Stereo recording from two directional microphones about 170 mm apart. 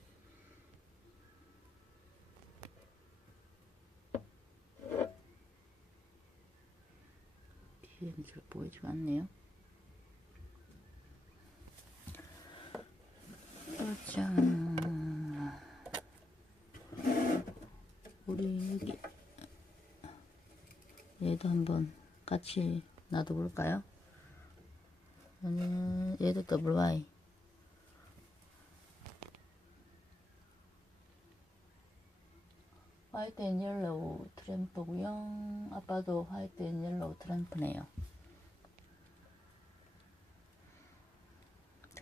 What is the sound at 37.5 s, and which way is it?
Speech, 10° left (ahead or behind).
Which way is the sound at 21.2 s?
35° left (ahead or behind).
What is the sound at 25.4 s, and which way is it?
Speech, 20° left (ahead or behind).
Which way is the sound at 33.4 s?
5° right (ahead or behind).